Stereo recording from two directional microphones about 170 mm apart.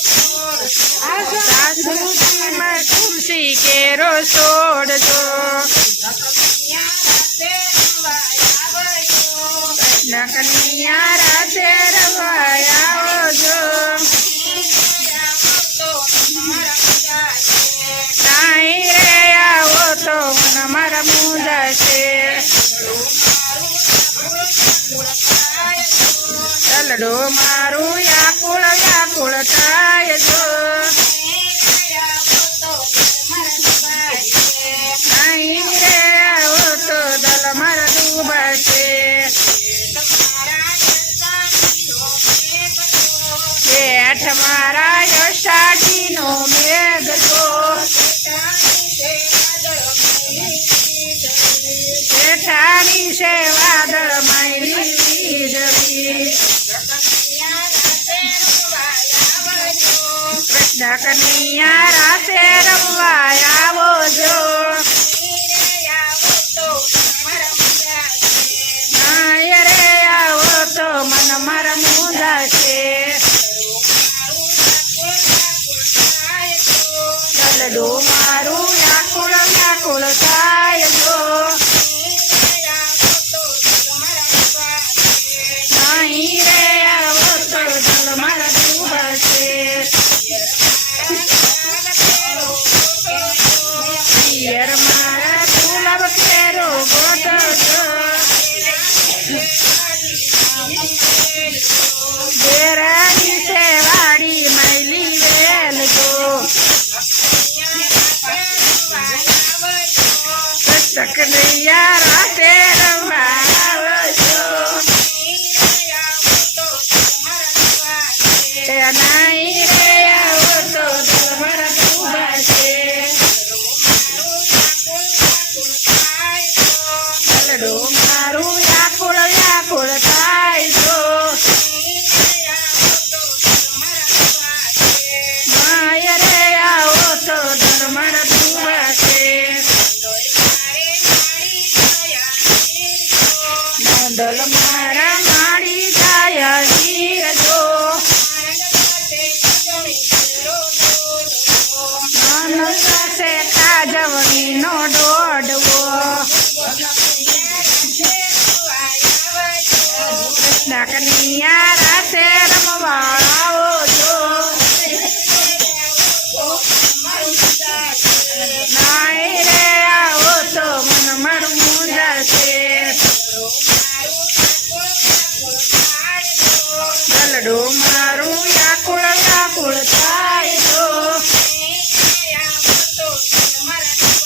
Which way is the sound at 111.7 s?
15° left (ahead or behind).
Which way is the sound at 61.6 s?
10° left (ahead or behind).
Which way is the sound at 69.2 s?
20° left (ahead or behind).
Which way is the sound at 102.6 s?
15° left (ahead or behind).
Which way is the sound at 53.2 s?
5° left (ahead or behind).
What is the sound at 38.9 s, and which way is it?
Music, 15° left (ahead or behind).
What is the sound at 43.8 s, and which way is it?
Music, 5° left (ahead or behind).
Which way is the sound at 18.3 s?
10° left (ahead or behind).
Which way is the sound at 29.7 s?
10° left (ahead or behind).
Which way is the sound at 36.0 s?
15° left (ahead or behind).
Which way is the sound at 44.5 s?
5° left (ahead or behind).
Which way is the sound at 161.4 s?
10° left (ahead or behind).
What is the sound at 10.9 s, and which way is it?
Child singing, 15° left (ahead or behind).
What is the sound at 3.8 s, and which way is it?
Music, 5° left (ahead or behind).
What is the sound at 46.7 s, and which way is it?
Speech, centre (ahead or behind).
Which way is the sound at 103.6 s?
15° left (ahead or behind).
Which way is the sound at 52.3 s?
10° left (ahead or behind).